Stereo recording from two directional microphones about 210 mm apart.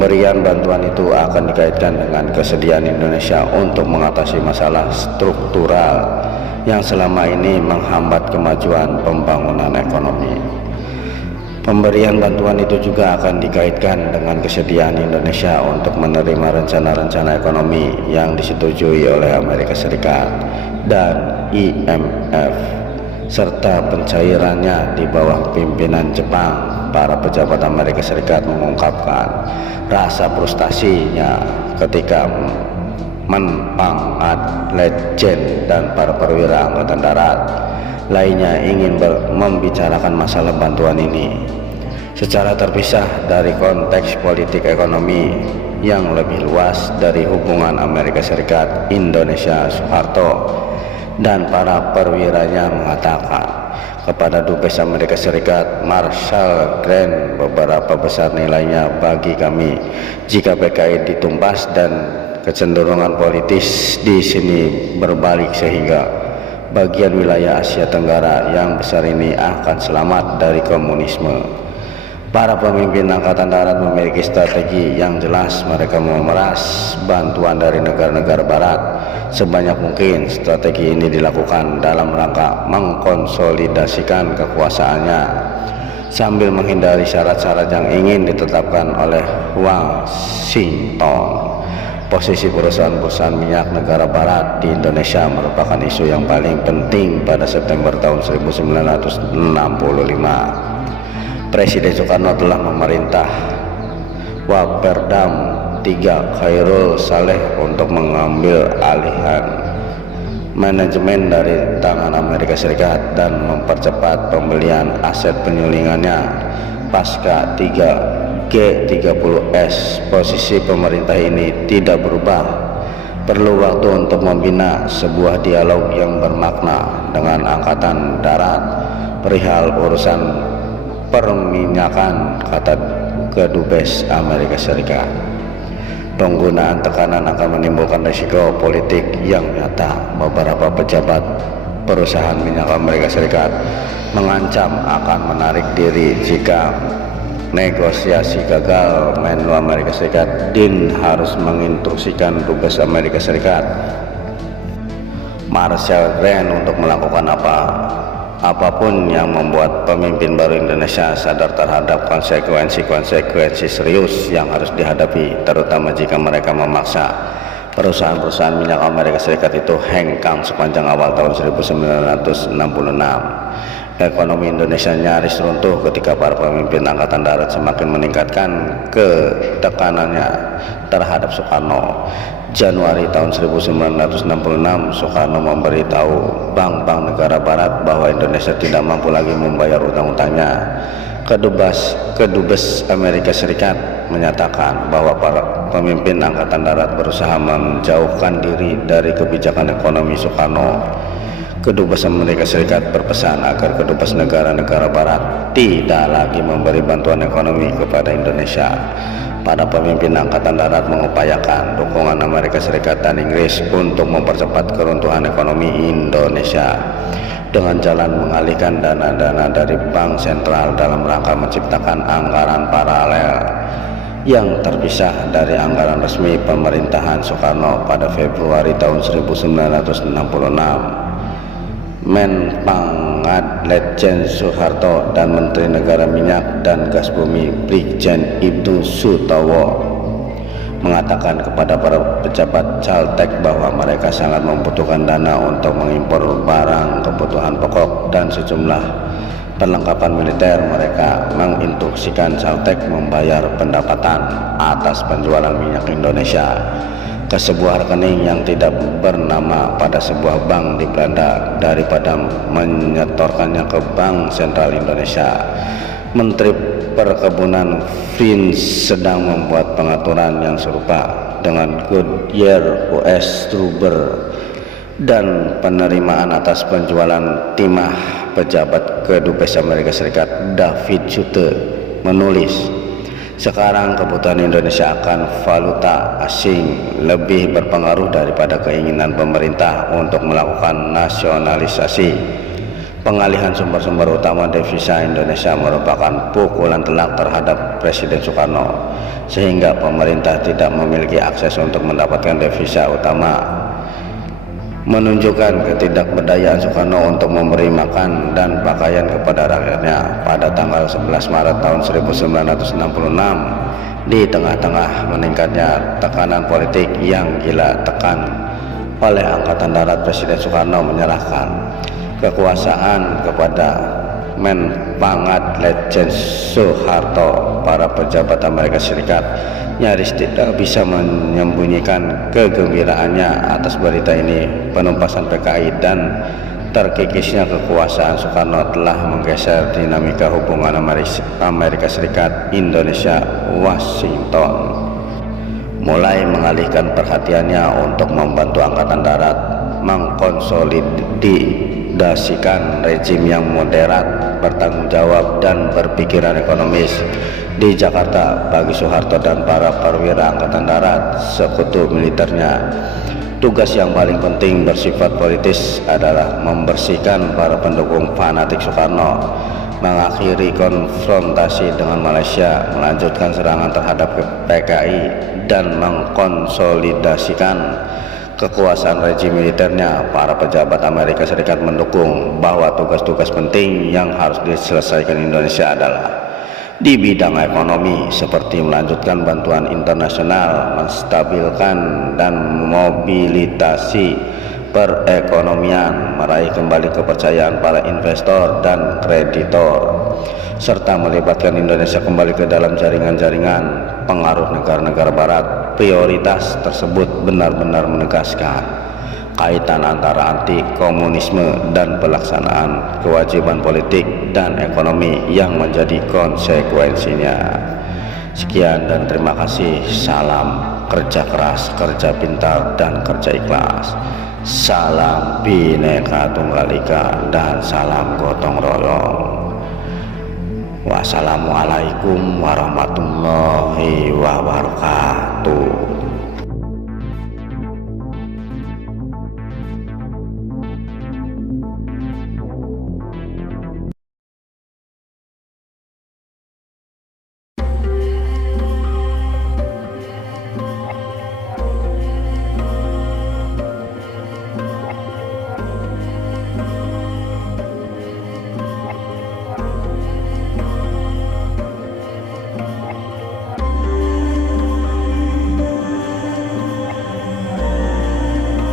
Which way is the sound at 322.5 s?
35° right (ahead or behind).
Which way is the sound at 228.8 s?
35° right (ahead or behind).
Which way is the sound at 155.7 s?
40° right (ahead or behind).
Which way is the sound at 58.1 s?
40° right (ahead or behind).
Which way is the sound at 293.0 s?
35° right (ahead or behind).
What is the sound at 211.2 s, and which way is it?
Speech, 40° right (ahead or behind).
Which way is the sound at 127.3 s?
35° right (ahead or behind).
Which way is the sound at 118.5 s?
35° right (ahead or behind).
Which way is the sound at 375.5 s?
35° right (ahead or behind).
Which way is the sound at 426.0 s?
40° right (ahead or behind).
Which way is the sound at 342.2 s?
40° right (ahead or behind).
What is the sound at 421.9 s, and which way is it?
Speech, 35° right (ahead or behind).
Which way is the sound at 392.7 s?
35° right (ahead or behind).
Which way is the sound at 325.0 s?
35° right (ahead or behind).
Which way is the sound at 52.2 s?
40° right (ahead or behind).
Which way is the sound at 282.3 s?
40° right (ahead or behind).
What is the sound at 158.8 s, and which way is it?
A man's voice, 40° right (ahead or behind).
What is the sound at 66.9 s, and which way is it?
A man's voice, 35° right (ahead or behind).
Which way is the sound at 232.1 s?
35° right (ahead or behind).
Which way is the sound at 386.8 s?
40° right (ahead or behind).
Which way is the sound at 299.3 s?
35° right (ahead or behind).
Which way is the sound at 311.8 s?
40° right (ahead or behind).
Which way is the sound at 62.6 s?
40° right (ahead or behind).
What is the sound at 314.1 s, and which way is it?
A man's voice, 40° right (ahead or behind).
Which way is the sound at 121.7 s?
35° right (ahead or behind).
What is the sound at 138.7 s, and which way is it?
Speech, 35° right (ahead or behind).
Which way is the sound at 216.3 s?
40° right (ahead or behind).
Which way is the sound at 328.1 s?
35° right (ahead or behind).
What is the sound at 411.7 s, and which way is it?
A man's voice, 40° right (ahead or behind).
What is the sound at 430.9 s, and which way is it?
Speech, 40° right (ahead or behind).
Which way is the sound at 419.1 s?
35° right (ahead or behind).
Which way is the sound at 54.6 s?
40° right (ahead or behind).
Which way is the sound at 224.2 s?
35° right (ahead or behind).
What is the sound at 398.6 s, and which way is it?
A man's voice, 35° right (ahead or behind).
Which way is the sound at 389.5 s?
35° right (ahead or behind).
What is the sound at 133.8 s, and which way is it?
Speech, 35° right (ahead or behind).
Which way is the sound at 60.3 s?
40° right (ahead or behind).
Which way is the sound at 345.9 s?
40° right (ahead or behind).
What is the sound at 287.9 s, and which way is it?
A man's voice, 40° right (ahead or behind).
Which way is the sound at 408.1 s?
35° right (ahead or behind).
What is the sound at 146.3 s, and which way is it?
A man's voice, 40° right (ahead or behind).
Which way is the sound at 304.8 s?
35° right (ahead or behind).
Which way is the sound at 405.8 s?
35° right (ahead or behind).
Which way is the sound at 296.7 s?
35° right (ahead or behind).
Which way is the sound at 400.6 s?
35° right (ahead or behind).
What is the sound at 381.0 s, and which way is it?
A man's voice, 40° right (ahead or behind).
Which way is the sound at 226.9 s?
35° right (ahead or behind).